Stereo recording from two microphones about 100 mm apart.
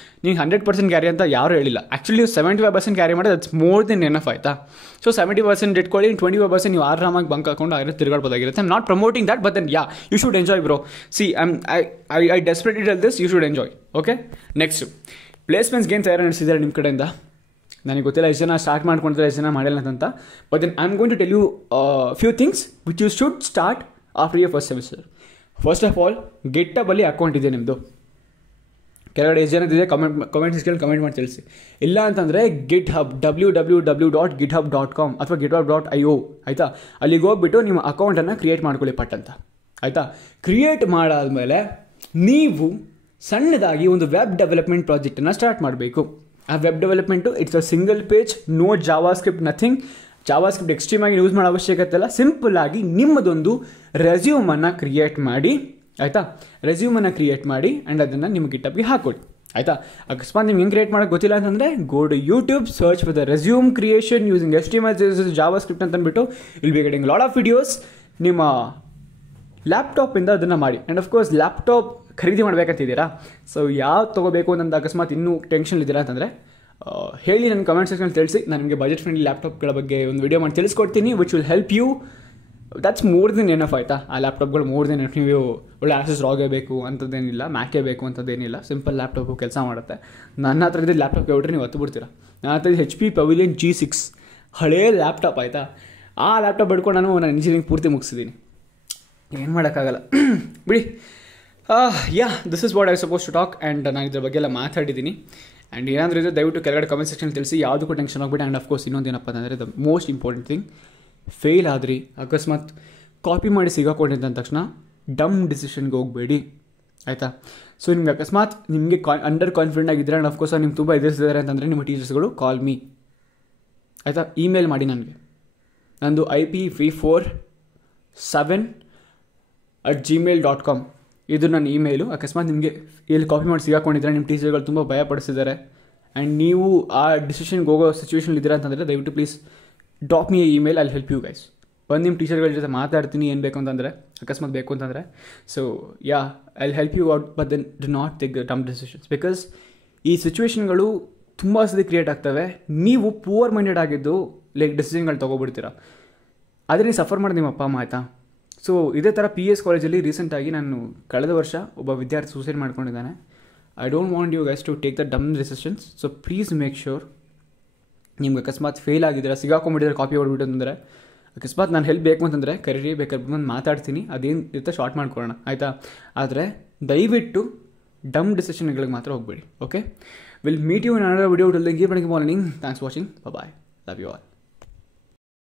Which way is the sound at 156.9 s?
25° left (ahead or behind).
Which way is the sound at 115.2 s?
40° left (ahead or behind).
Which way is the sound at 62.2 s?
50° left (ahead or behind).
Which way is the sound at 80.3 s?
90° left.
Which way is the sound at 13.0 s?
15° left (ahead or behind).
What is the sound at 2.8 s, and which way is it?
Speech, 10° left (ahead or behind).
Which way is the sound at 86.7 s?
35° left (ahead or behind).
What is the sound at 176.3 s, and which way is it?
Speech, 80° left.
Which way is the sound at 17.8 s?
55° left (ahead or behind).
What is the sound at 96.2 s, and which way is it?
Speech, 90° left.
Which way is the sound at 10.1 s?
35° left (ahead or behind).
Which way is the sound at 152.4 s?
25° left (ahead or behind).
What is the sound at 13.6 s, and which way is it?
Speech, 15° left (ahead or behind).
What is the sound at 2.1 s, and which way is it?
Speech, 25° left (ahead or behind).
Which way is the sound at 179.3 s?
90° left.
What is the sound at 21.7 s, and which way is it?
Speech, 90° left.